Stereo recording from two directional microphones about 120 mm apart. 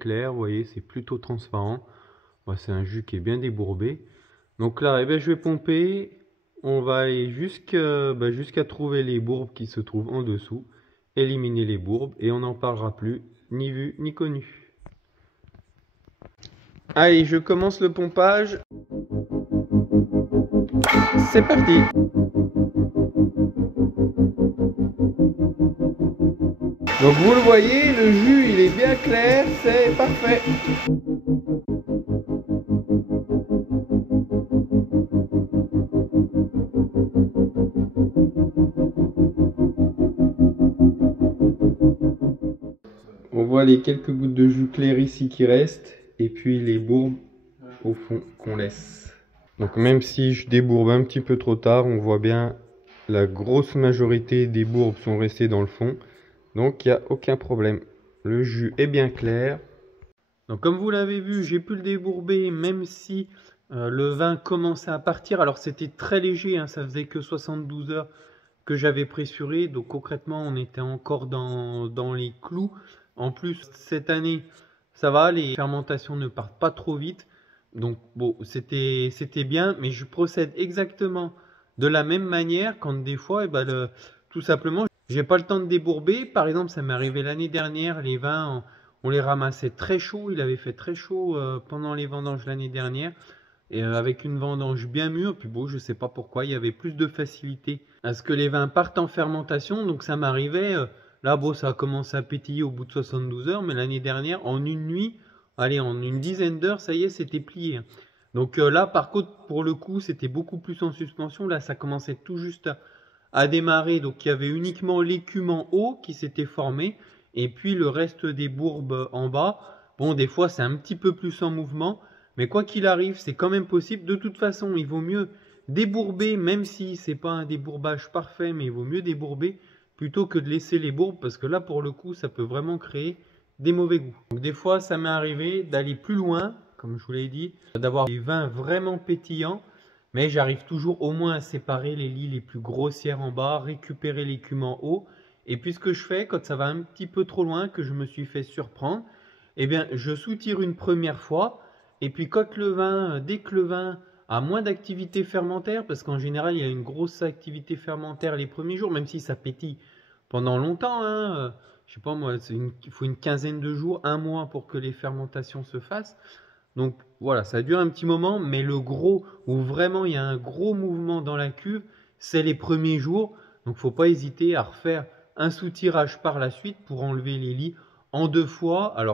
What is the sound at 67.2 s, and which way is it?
Speech, 30° right (ahead or behind).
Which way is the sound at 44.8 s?
15° right (ahead or behind).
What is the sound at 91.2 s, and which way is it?
A man's voice, 40° right (ahead or behind).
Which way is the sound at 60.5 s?
30° right (ahead or behind).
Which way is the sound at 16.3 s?
25° right (ahead or behind).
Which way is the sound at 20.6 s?
25° right (ahead or behind).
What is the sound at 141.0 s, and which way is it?
Speech, 45° right (ahead or behind).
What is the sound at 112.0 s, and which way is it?
A man's voice, 30° right (ahead or behind).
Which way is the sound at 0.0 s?
25° right (ahead or behind).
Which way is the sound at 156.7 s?
30° right (ahead or behind).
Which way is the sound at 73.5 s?
25° right (ahead or behind).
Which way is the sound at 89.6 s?
30° right (ahead or behind).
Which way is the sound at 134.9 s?
40° right (ahead or behind).